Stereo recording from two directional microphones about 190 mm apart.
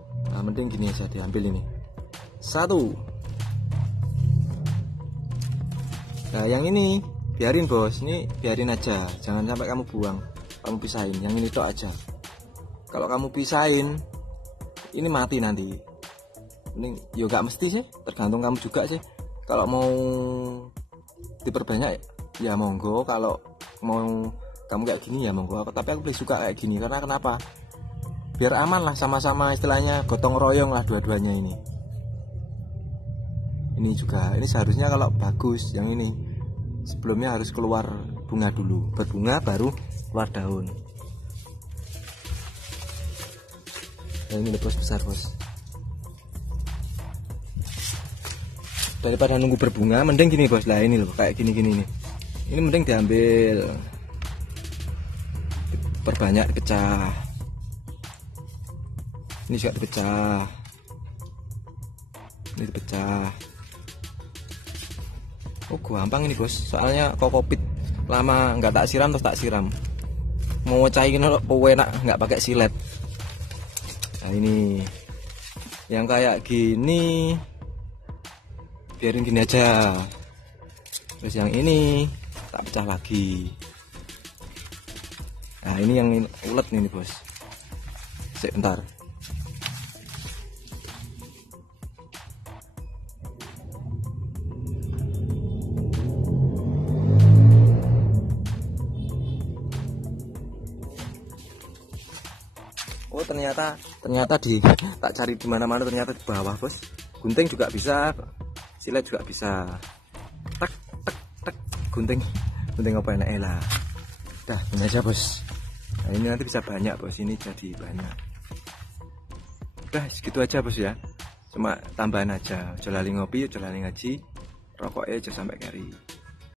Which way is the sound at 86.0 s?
40° left (ahead or behind).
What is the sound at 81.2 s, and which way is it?
A man's voice, 40° left (ahead or behind).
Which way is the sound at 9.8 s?
Centre (ahead or behind).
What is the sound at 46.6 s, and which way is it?
Music, centre (ahead or behind).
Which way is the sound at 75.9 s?
40° left (ahead or behind).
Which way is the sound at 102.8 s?
Centre (ahead or behind).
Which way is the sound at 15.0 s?
25° left (ahead or behind).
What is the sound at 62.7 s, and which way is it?
Speech, 40° left (ahead or behind).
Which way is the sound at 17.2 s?
25° left (ahead or behind).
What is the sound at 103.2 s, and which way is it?
Speech, 15° left (ahead or behind).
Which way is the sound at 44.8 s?
15° left (ahead or behind).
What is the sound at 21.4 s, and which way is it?
A man's voice, 25° left (ahead or behind).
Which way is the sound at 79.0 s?
40° left (ahead or behind).